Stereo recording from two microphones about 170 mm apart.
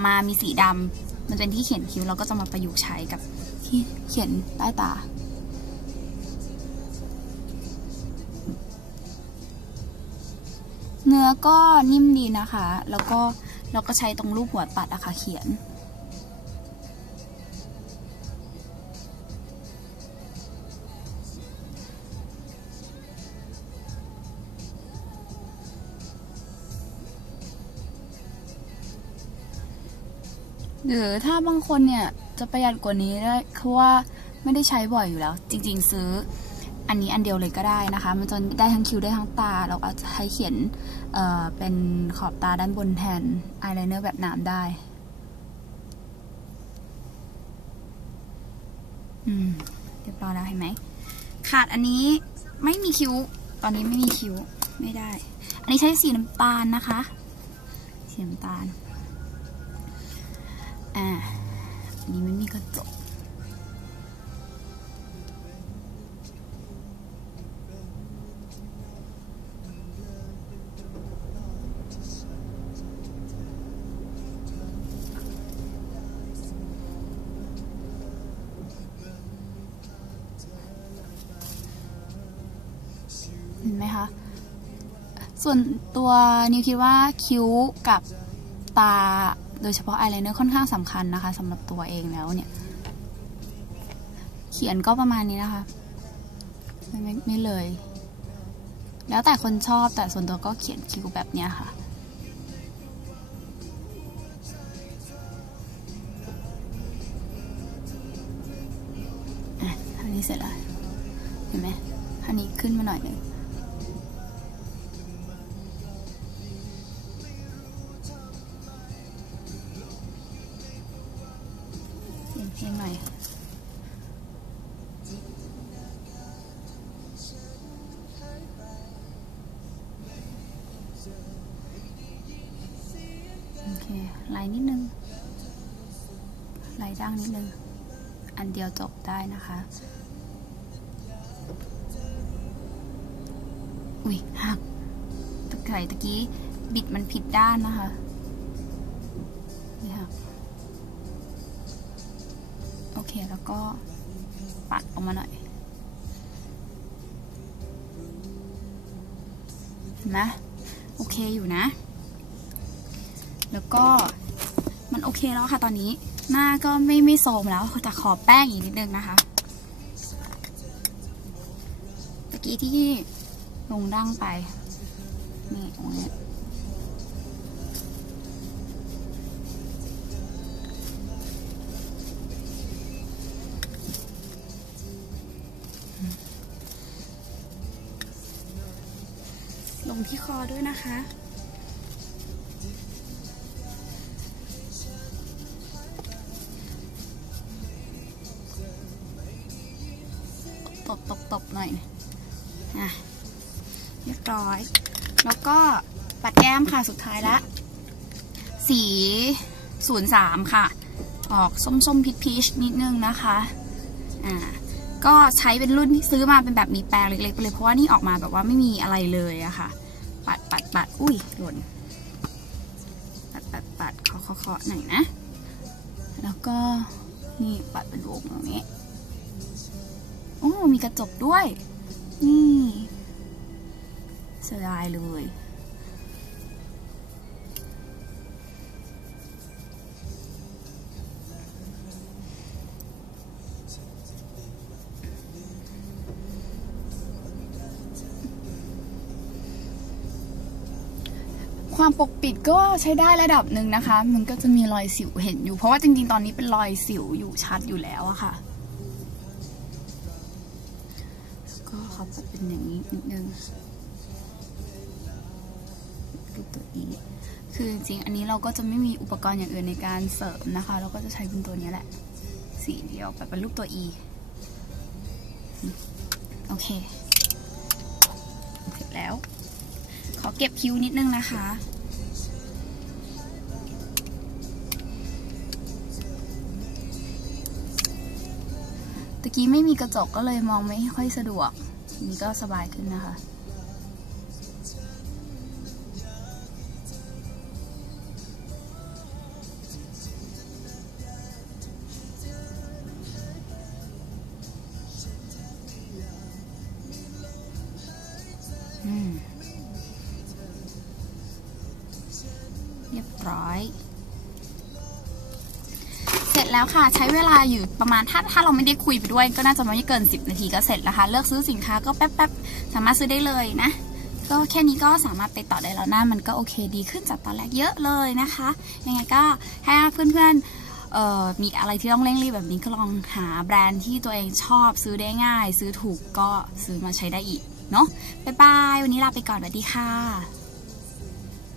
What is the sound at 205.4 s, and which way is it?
Speech, 80° left.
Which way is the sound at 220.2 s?
80° left.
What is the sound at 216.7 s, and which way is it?
A woman's voice, 65° left (ahead or behind).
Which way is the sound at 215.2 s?
65° left (ahead or behind).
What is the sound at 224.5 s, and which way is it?
A woman's voice, 70° left (ahead or behind).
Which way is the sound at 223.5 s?
90° left.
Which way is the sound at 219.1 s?
90° left.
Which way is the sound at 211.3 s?
65° left (ahead or behind).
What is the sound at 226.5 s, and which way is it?
Speech, 10° left (ahead or behind).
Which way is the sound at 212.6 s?
90° left.